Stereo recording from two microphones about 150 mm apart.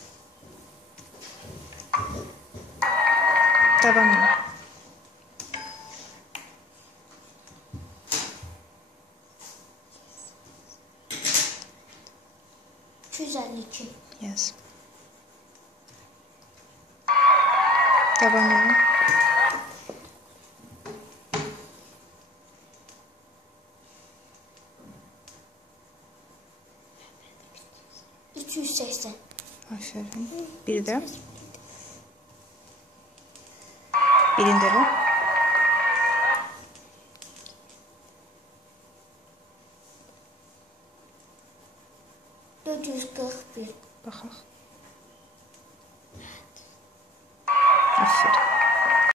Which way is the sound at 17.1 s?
Centre (ahead or behind).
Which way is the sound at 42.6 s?
15° right (ahead or behind).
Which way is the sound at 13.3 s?
15° right (ahead or behind).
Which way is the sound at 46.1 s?
55° left (ahead or behind).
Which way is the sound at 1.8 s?
15° right (ahead or behind).